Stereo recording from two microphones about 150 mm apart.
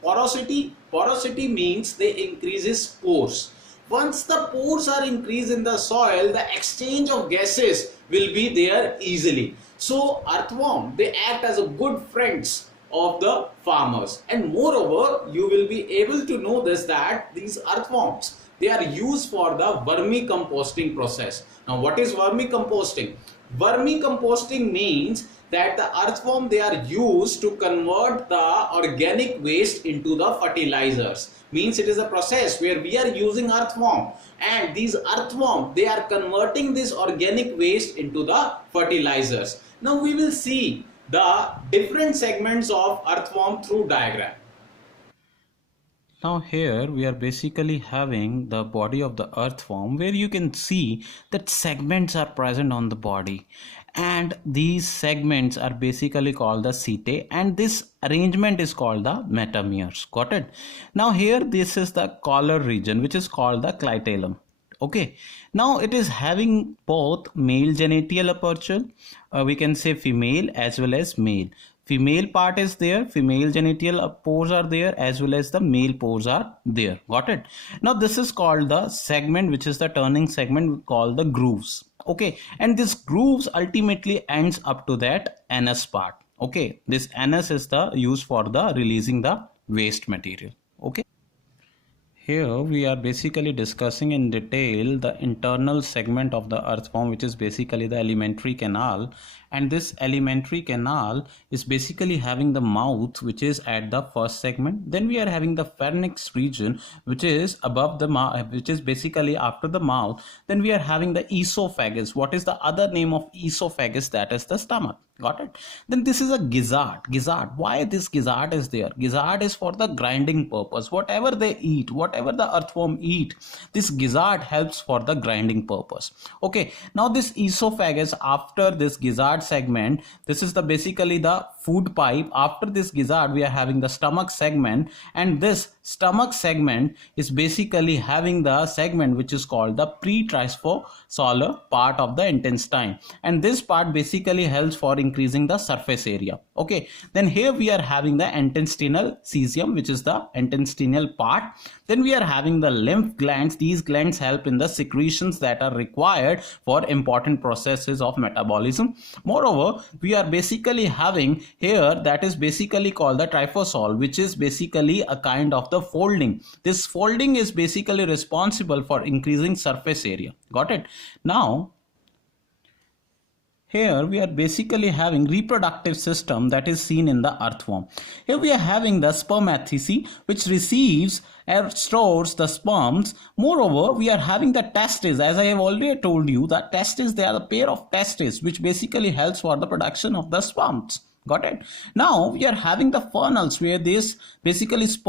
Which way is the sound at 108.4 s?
35° left (ahead or behind).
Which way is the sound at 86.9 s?
55° left (ahead or behind).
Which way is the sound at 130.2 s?
35° left (ahead or behind).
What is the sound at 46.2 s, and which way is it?
Speech, 40° left (ahead or behind).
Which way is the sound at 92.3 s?
40° left (ahead or behind).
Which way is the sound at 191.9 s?
30° left (ahead or behind).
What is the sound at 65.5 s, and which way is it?
Speech, 50° left (ahead or behind).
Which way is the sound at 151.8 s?
40° left (ahead or behind).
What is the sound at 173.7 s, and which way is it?
Speech, 35° left (ahead or behind).